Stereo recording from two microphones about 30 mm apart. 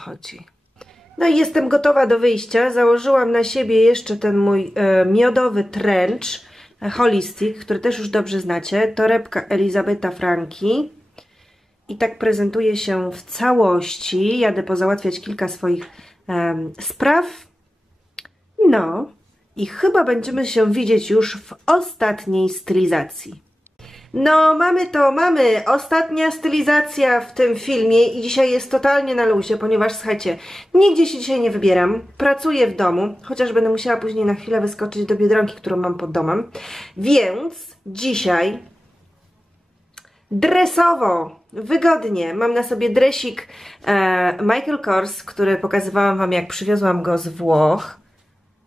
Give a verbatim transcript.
chodzi. No i jestem gotowa do wyjścia. Założyłam na siebie jeszcze ten mój e, miodowy trench Holistic, który też już dobrze znacie. Torebka Elizabeta Franki. I tak prezentuje się w całości. Jadę pozałatwiać kilka swoich e, spraw. No i chyba będziemy się widzieć już w ostatniej stylizacji. No mamy to, mamy ostatnia stylizacja w tym filmie i dzisiaj jest totalnie na luzie, ponieważ słuchajcie, nigdzie się dzisiaj nie wybieram, pracuję w domu, chociaż będę musiała później na chwilę wyskoczyć do Biedronki, którą mam pod domem, więc dzisiaj dresowo, wygodnie, mam na sobie dresik e, Michael Kors, który pokazywałam Wam, jak przywiozłam go z Włoch.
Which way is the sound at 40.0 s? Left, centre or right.
Left.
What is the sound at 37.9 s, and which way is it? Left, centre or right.
Speech, centre.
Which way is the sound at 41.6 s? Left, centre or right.
Centre.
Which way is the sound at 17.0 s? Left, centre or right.
Centre.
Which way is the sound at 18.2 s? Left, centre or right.
Centre.